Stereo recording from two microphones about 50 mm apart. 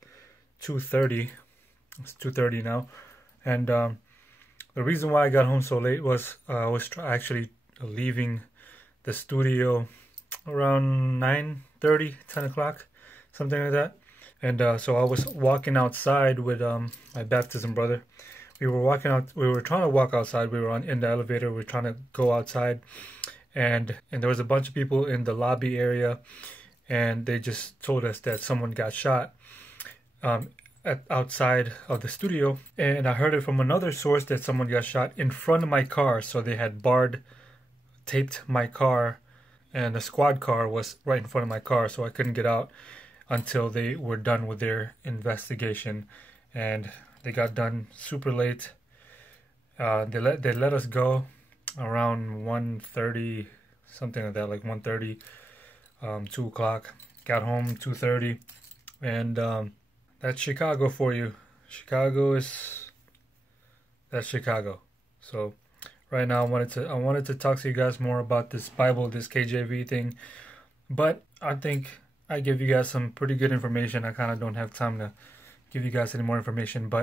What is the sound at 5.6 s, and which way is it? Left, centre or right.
Speech, left.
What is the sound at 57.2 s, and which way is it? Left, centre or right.
Speech, left.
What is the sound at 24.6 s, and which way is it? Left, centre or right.
Speech, left.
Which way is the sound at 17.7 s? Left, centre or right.
Left.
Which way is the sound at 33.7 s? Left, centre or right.
Left.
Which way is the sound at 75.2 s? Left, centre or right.
Left.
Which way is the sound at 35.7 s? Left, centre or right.
Left.